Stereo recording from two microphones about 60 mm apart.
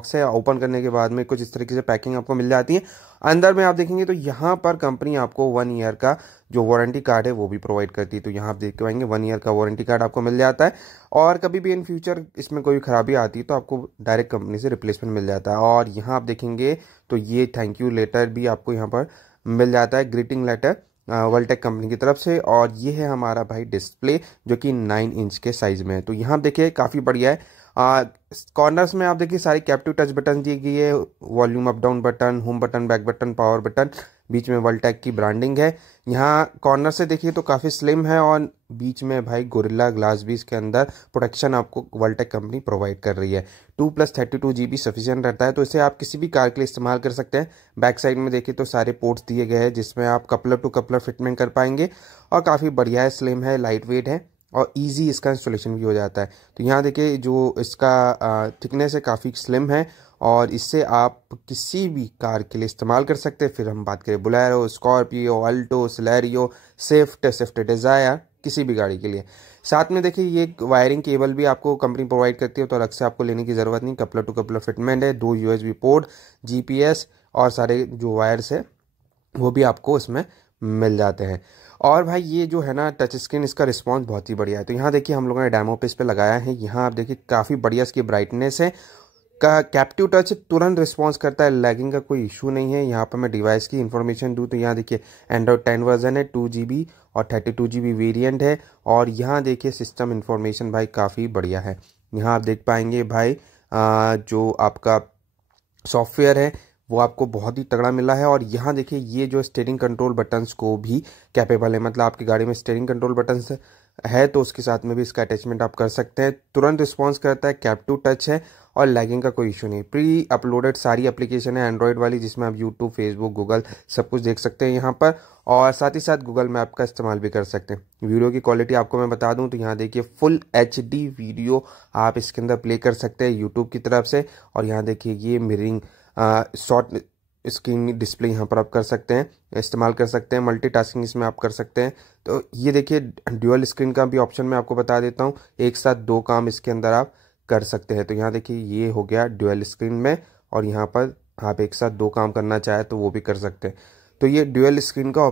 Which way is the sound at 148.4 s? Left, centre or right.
Right.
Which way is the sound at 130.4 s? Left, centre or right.
Right.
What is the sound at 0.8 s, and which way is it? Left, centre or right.
Speech, right.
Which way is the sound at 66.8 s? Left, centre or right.
Right.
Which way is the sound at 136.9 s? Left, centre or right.
Right.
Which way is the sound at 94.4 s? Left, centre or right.
Right.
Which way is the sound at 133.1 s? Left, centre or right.
Right.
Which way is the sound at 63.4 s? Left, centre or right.
Right.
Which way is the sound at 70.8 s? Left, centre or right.
Right.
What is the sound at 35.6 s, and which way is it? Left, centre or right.
Speech, right.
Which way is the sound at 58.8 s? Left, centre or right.
Right.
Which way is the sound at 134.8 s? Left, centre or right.
Right.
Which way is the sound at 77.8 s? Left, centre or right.
Right.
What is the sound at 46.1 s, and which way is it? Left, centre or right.
Speech, right.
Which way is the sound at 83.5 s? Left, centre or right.
Right.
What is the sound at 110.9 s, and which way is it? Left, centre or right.
Speech, right.